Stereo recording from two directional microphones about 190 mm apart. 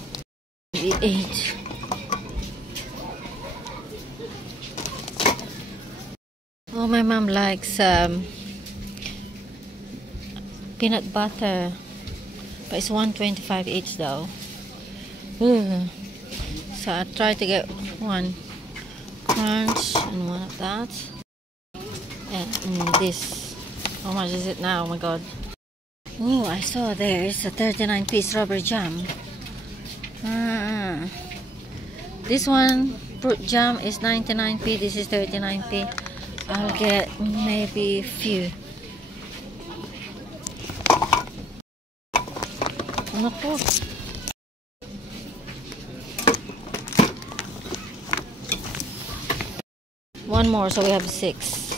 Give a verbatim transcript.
eight. Oh, my mom likes um, peanut butter, but it's one twenty-five each though. Ugh. So I try to get one crunch and one of that, and this. How much is it now? Oh my god. Oh, I saw there is a thirty-nine piece strawberry jam. Ah, this one fruit jam is ninety-nine p. This is thirty-nine p. I'll get maybe a few. Naku. One more, so we have six.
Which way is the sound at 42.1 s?
25° left (ahead or behind).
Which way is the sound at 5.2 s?
25° left (ahead or behind).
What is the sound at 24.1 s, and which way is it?
Speech, centre (ahead or behind).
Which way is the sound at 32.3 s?
15° left (ahead or behind).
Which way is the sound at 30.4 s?
10° left (ahead or behind).